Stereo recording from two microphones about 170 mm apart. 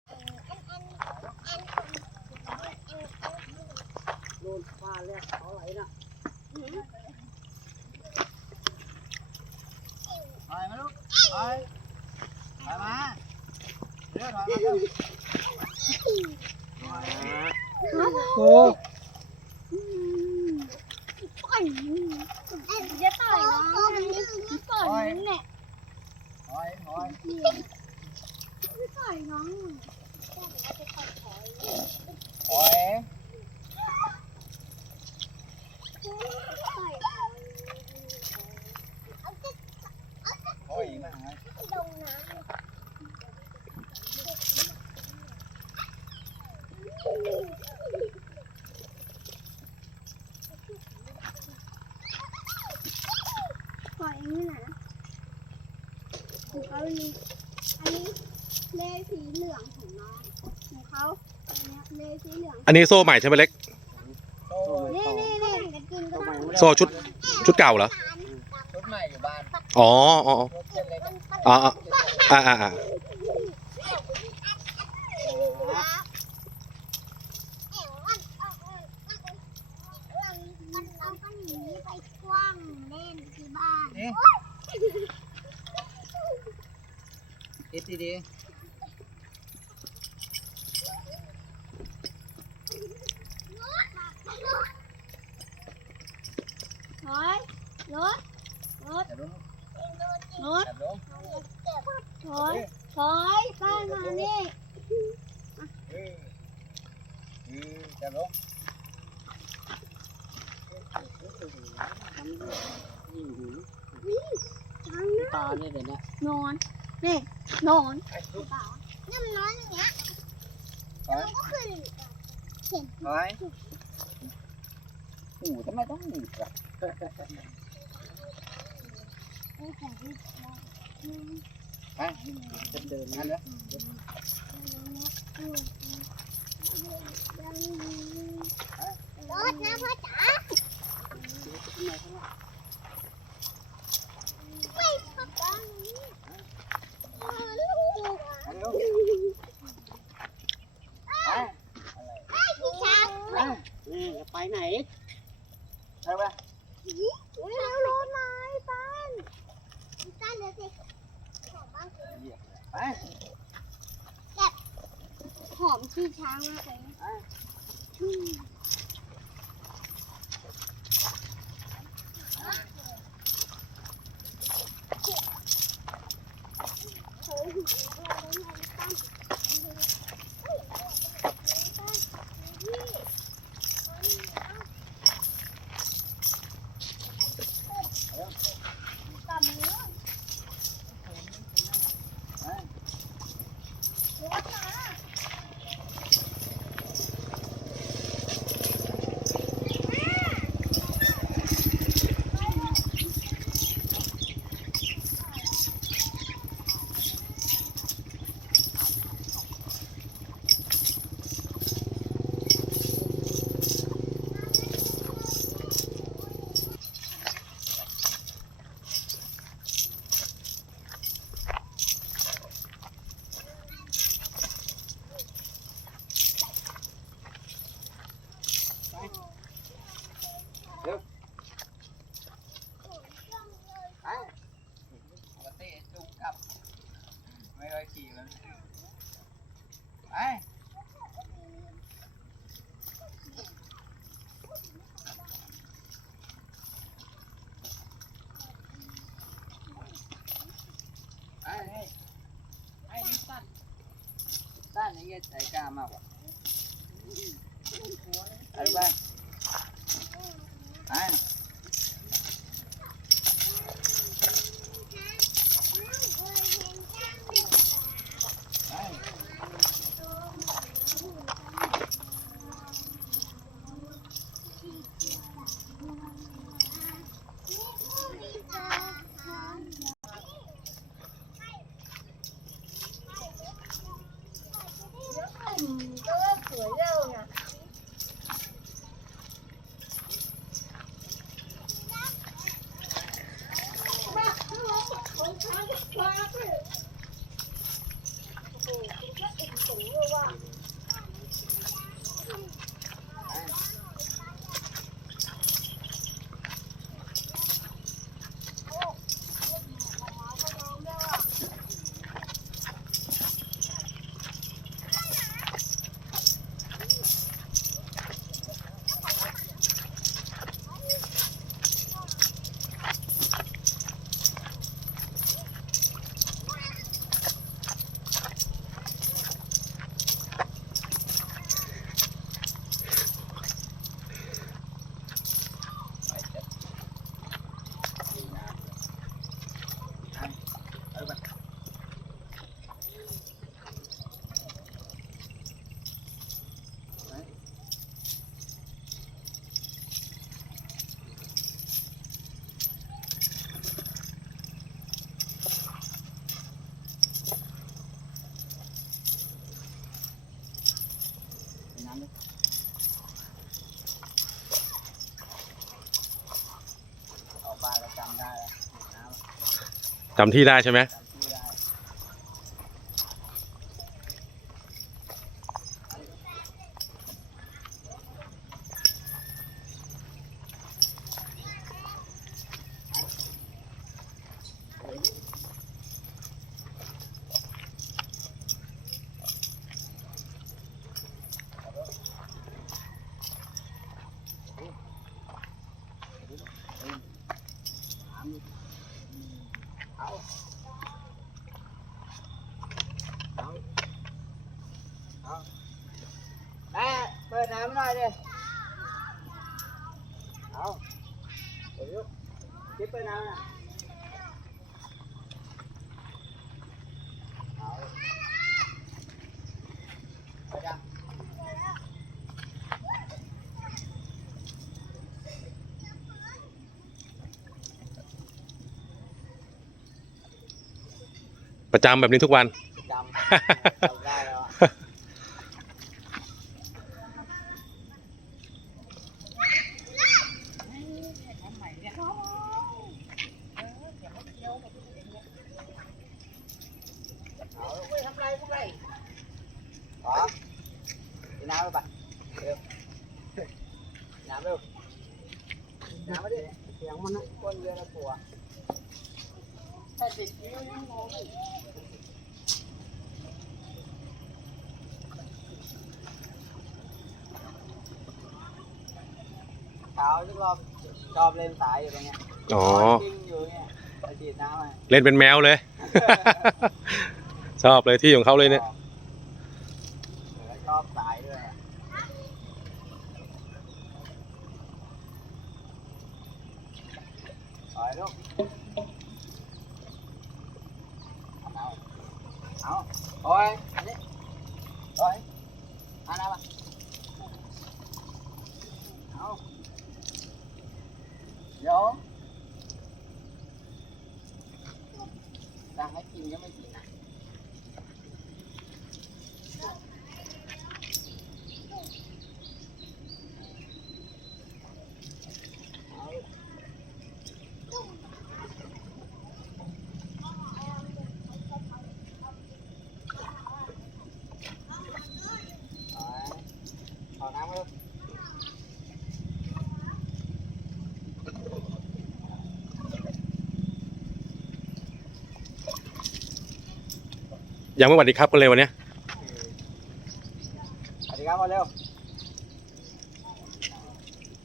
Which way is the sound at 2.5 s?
Centre (ahead or behind).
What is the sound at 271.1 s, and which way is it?
Horse, 10° right (ahead or behind).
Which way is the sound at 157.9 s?
10° left (ahead or behind).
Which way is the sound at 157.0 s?
30° right (ahead or behind).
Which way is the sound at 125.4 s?
10° left (ahead or behind).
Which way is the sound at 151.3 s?
5° right (ahead or behind).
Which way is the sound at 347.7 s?
5° right (ahead or behind).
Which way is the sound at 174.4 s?
Centre (ahead or behind).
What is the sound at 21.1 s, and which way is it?
Dog, 45° right (ahead or behind).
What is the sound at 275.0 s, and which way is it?
Keys jangling, 5° right (ahead or behind).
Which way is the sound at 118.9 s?
30° right (ahead or behind).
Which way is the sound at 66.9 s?
30° right (ahead or behind).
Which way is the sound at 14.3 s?
15° right (ahead or behind).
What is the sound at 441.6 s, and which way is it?
Clip-clop, 45° right (ahead or behind).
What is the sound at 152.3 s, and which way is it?
Children playing, 35° right (ahead or behind).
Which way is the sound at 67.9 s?
30° right (ahead or behind).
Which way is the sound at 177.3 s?
Centre (ahead or behind).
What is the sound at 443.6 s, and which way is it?
Vehicle, 5° right (ahead or behind).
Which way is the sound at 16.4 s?
45° right (ahead or behind).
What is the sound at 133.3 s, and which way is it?
Speech, centre (ahead or behind).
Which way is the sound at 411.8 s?
15° right (ahead or behind).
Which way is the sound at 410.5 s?
5° right (ahead or behind).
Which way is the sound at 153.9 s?
10° right (ahead or behind).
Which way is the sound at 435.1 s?
5° left (ahead or behind).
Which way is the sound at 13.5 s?
40° right (ahead or behind).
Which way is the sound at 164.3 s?
25° right (ahead or behind).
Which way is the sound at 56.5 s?
60° right (ahead or behind).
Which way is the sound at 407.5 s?
5° right (ahead or behind).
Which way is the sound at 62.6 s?
5° left (ahead or behind).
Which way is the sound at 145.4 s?
20° left (ahead or behind).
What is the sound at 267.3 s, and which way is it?
Music, 5° right (ahead or behind).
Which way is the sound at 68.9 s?
5° left (ahead or behind).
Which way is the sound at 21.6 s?
45° right (ahead or behind).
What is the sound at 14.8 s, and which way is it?
Dog, 45° right (ahead or behind).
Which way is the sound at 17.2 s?
50° right (ahead or behind).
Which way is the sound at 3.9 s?
5° right (ahead or behind).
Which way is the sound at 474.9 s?
5° left (ahead or behind).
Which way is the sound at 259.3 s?
10° right (ahead or behind).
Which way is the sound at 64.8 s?
20° right (ahead or behind).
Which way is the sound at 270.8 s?
Centre (ahead or behind).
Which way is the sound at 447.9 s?
45° right (ahead or behind).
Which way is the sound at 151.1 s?
25° right (ahead or behind).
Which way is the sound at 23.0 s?
45° right (ahead or behind).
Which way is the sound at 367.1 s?
5° right (ahead or behind).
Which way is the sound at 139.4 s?
20° left (ahead or behind).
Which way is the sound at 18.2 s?
30° right (ahead or behind).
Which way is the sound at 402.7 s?
Centre (ahead or behind).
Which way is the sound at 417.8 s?
55° right (ahead or behind).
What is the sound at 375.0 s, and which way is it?
Clip-clop, 5° right (ahead or behind).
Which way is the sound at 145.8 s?
5° right (ahead or behind).